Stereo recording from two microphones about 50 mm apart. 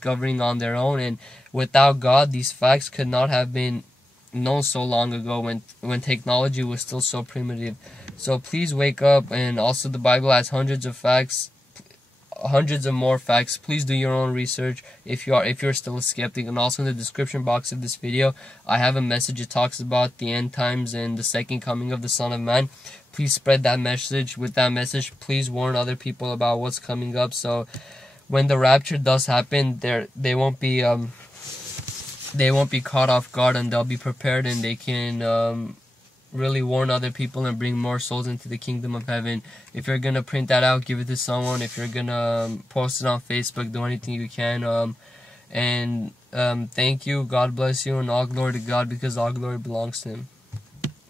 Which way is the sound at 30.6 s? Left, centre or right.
Centre.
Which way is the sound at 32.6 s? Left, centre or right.
Centre.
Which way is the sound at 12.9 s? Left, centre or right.
Centre.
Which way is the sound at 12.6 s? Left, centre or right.
Left.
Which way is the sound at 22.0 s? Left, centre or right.
Centre.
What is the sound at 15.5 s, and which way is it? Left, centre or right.
Speech, left.